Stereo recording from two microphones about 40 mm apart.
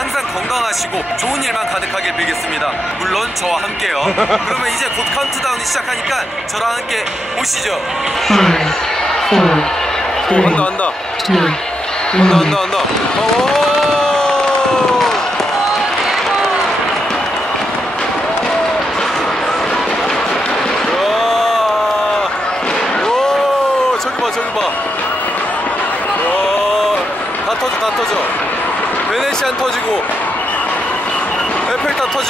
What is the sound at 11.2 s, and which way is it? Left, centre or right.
Speech, centre.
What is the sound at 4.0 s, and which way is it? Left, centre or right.
Speech, centre.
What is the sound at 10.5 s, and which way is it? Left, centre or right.
Speech, left.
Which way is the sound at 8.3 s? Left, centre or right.
Centre.